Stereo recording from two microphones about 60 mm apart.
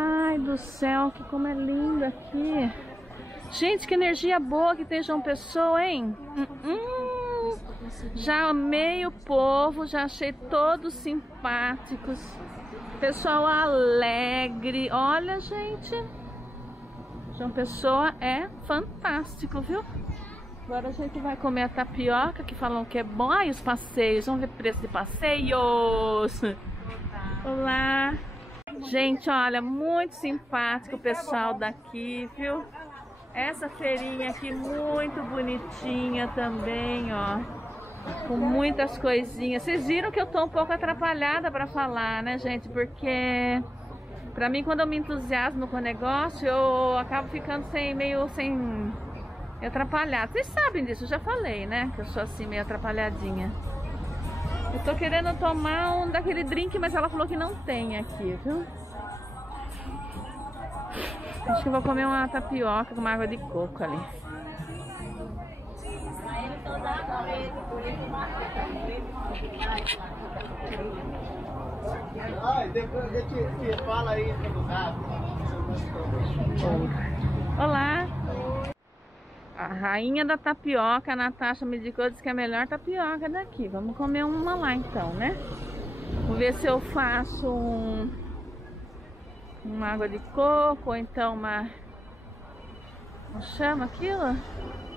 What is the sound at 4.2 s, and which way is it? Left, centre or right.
A woman's voice, centre.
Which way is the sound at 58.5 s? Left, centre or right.
Right.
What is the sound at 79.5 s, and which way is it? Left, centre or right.
Speech, centre.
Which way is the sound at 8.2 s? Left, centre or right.
Centre.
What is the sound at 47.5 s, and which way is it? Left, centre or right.
A woman's voice, centre.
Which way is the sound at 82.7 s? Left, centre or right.
Right.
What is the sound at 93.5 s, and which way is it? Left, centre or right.
Speech, centre.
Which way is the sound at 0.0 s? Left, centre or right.
Right.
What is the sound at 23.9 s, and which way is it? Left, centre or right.
A woman's voice, centre.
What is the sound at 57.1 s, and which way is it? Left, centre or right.
A woman's voice, right.